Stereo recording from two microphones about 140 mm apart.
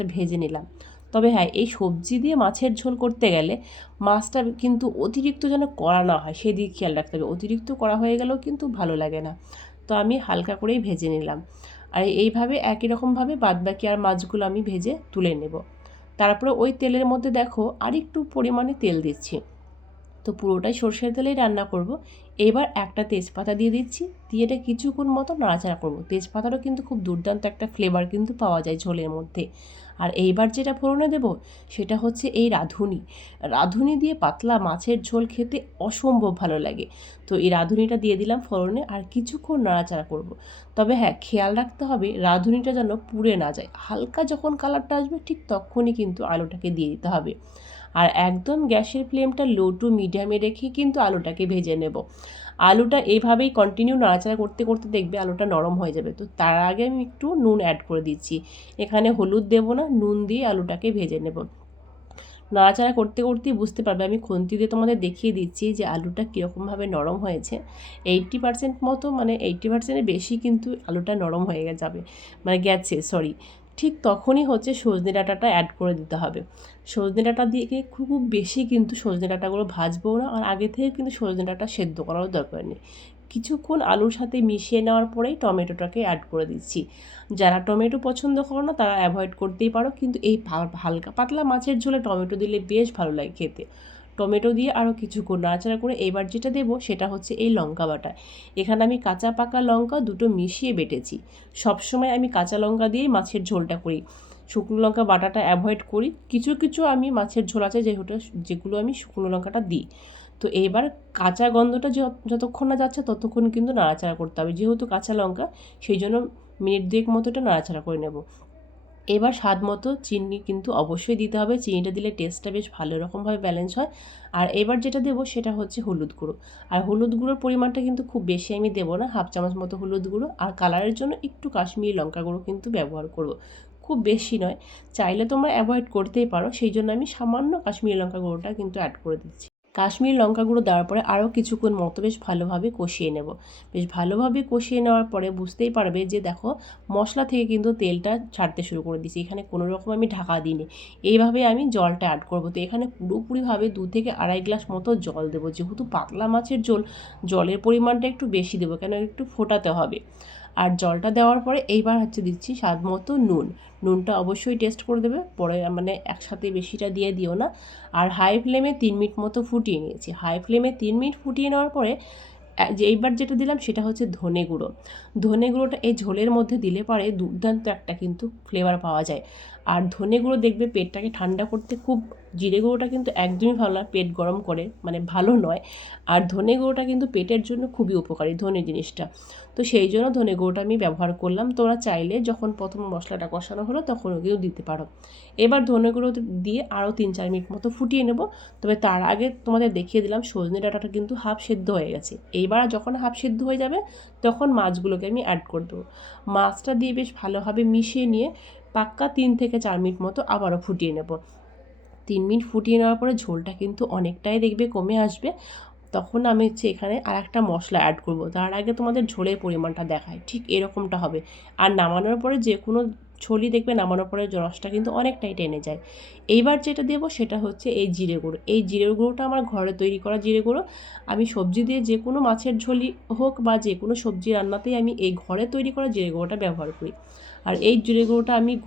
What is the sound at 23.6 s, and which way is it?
Speech, 55° left (ahead or behind).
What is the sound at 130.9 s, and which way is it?
Speech, 40° left (ahead or behind).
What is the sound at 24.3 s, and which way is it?
Speech, 40° left (ahead or behind).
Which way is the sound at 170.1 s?
45° left (ahead or behind).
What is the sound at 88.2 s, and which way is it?
Speech, 40° left (ahead or behind).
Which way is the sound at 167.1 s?
35° left (ahead or behind).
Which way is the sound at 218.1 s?
35° left (ahead or behind).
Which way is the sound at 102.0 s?
40° left (ahead or behind).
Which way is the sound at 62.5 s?
40° left (ahead or behind).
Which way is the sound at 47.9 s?
40° left (ahead or behind).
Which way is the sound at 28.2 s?
35° left (ahead or behind).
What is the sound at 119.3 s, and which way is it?
Speech, 40° left (ahead or behind).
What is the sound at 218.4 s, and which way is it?
Speech, 50° left (ahead or behind).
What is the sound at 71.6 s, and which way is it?
Speech, 45° left (ahead or behind).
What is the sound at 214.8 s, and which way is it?
Speech, 45° left (ahead or behind).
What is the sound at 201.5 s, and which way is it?
Speech, 45° left (ahead or behind).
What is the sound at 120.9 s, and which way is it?
Speech, 40° left (ahead or behind).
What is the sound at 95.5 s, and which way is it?
Speech, 50° left (ahead or behind).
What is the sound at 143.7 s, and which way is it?
A woman's voice, 40° left (ahead or behind).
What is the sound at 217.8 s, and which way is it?
Speech, 50° left (ahead or behind).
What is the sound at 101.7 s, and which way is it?
Speech, 60° left (ahead or behind).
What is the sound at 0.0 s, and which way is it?
A woman's voice, 35° left (ahead or behind).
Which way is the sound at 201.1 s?
35° left (ahead or behind).